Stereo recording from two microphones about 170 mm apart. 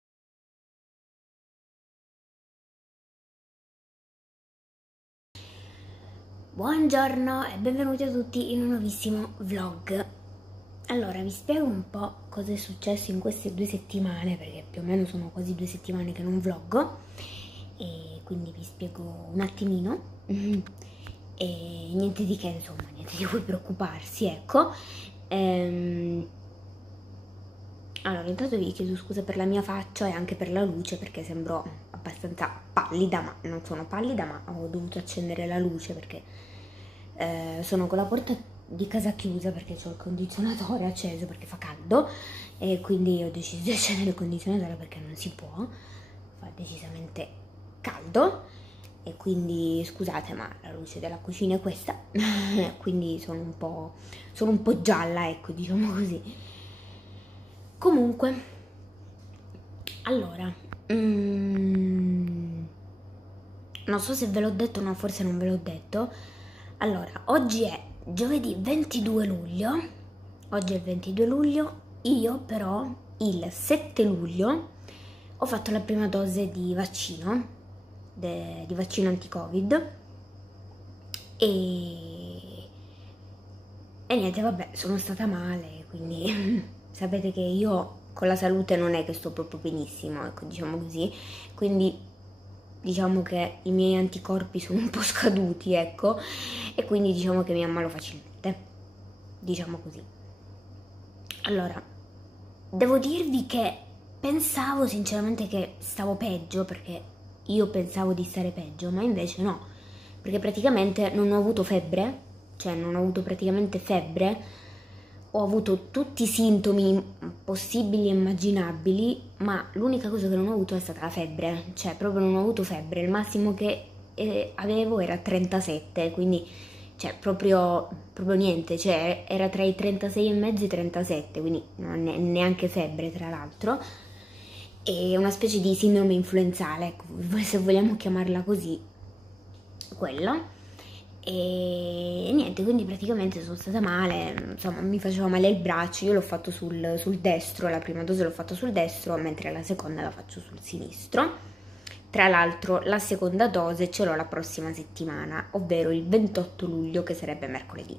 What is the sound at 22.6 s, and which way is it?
A woman's voice, 10° right (ahead or behind).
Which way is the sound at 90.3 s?
5° right (ahead or behind).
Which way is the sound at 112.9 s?
5° right (ahead or behind).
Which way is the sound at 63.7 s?
Centre (ahead or behind).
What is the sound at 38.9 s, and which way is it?
A woman's voice, centre (ahead or behind).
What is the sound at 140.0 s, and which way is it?
Speech, centre (ahead or behind).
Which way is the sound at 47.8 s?
Centre (ahead or behind).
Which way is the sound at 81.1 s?
Centre (ahead or behind).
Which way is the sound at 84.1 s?
5° right (ahead or behind).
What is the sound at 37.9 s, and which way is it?
Speech, 25° right (ahead or behind).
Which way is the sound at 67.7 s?
Centre (ahead or behind).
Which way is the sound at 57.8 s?
Centre (ahead or behind).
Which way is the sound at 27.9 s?
5° right (ahead or behind).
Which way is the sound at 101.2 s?
Centre (ahead or behind).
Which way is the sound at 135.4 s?
5° right (ahead or behind).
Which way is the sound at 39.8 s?
20° right (ahead or behind).